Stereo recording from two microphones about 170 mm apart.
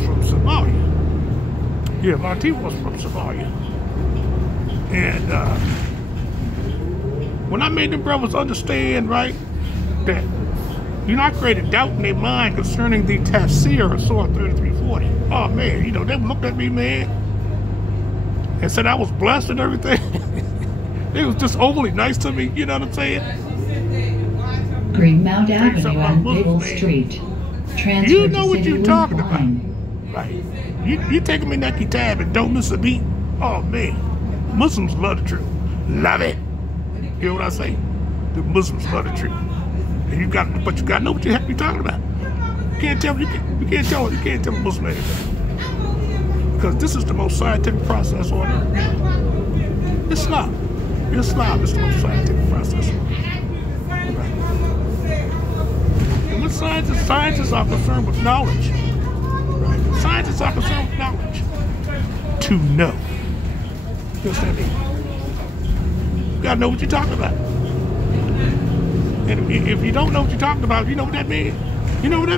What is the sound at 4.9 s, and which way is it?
Speech, 10° right (ahead or behind).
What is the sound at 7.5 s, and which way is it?
Speech, 5° right (ahead or behind).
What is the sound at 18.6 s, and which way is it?
Speech, 5° right (ahead or behind).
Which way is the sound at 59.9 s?
Centre (ahead or behind).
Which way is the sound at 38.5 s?
Centre (ahead or behind).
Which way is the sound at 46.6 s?
Centre (ahead or behind).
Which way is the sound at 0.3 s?
5° right (ahead or behind).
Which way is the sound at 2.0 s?
5° right (ahead or behind).